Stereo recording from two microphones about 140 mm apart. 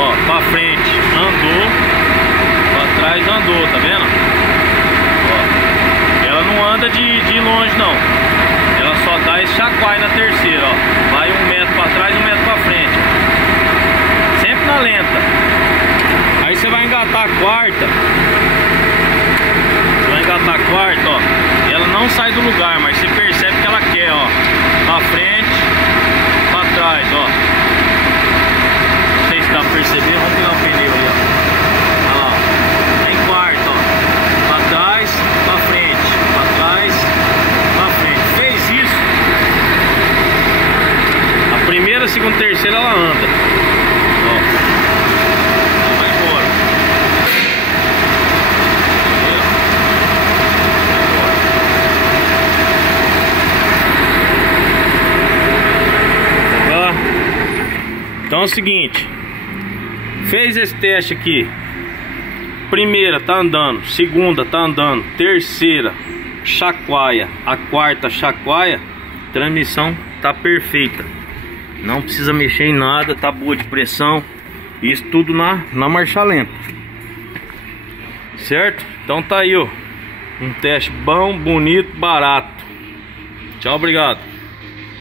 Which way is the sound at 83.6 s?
5° right (ahead or behind).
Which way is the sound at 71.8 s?
30° left (ahead or behind).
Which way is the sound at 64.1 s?
Centre (ahead or behind).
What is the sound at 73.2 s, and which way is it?
Speech, 20° left (ahead or behind).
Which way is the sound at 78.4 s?
5° left (ahead or behind).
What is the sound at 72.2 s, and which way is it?
Speech, 5° left (ahead or behind).